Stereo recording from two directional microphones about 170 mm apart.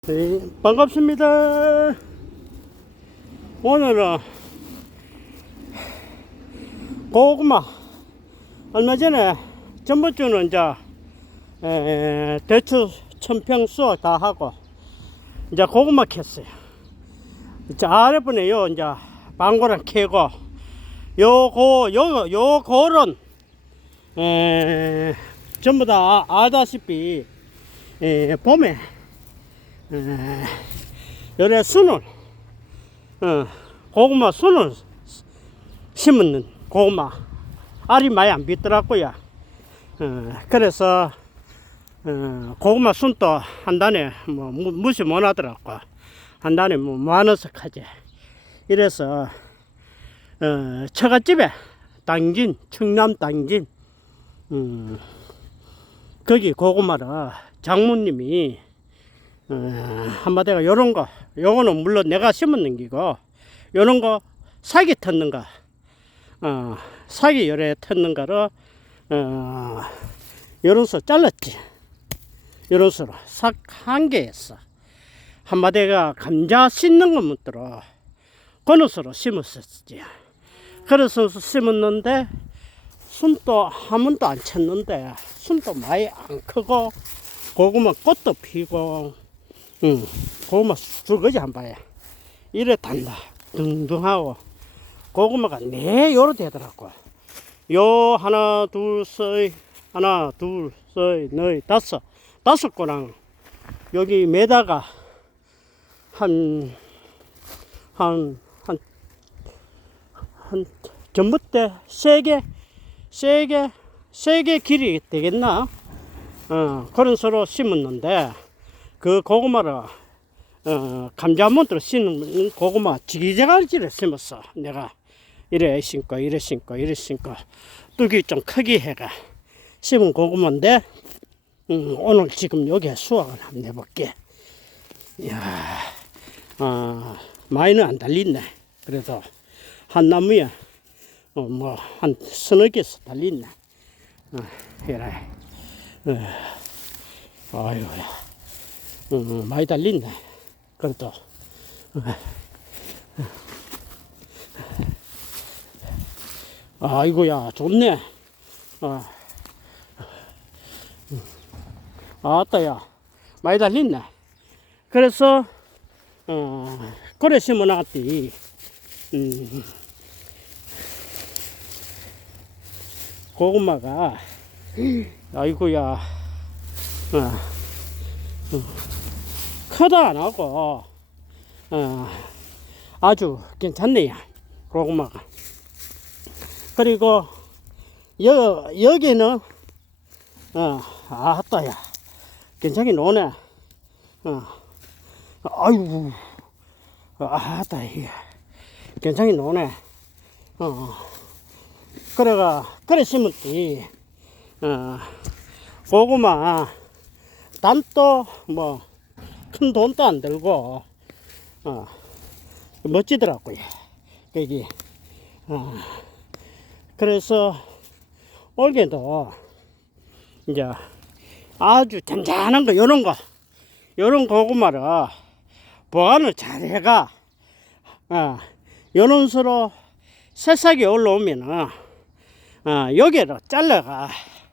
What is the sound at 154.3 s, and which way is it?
Livestock, 30° left (ahead or behind).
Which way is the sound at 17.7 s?
10° left (ahead or behind).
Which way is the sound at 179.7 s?
35° left (ahead or behind).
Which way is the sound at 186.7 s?
20° left (ahead or behind).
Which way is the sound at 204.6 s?
5° left (ahead or behind).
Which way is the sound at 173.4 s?
45° left (ahead or behind).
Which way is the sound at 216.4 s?
30° left (ahead or behind).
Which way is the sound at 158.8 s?
25° left (ahead or behind).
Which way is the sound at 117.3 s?
10° right (ahead or behind).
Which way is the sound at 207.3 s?
20° left (ahead or behind).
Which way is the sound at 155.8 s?
25° left (ahead or behind).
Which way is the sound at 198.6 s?
Centre (ahead or behind).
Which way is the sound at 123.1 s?
45° left (ahead or behind).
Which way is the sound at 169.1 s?
60° left (ahead or behind).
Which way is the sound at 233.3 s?
15° right (ahead or behind).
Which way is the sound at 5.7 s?
15° left (ahead or behind).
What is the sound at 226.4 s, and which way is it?
Speech, 15° left (ahead or behind).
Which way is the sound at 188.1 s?
25° left (ahead or behind).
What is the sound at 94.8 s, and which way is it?
A man's voice, 15° left (ahead or behind).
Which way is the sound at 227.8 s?
30° left (ahead or behind).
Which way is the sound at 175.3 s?
Centre (ahead or behind).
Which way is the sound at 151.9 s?
15° left (ahead or behind).